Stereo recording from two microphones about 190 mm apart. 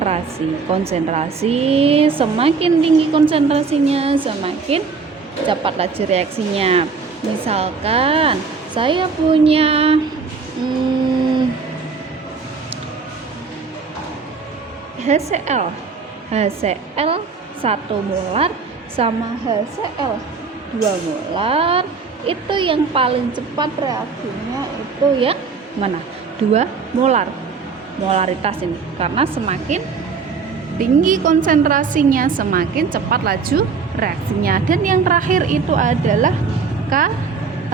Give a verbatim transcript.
konsentrasi. Konsentrasi, semakin tinggi konsentrasinya, semakin cepat laju reaksinya. Misalkan saya punya hmm, H C L H C L satu molar sama H C L dua molar, itu yang paling cepat reaksinya itu yang mana? dua molar. Molaritas ini, karena semakin tinggi konsentrasinya semakin cepat laju reaksinya. Dan yang terakhir itu adalah K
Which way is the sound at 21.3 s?
30° right (ahead or behind).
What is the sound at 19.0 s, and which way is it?
A woman's voice, 30° right (ahead or behind).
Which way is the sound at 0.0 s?
35° right (ahead or behind).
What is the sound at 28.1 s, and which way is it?
A woman's voice, 35° right (ahead or behind).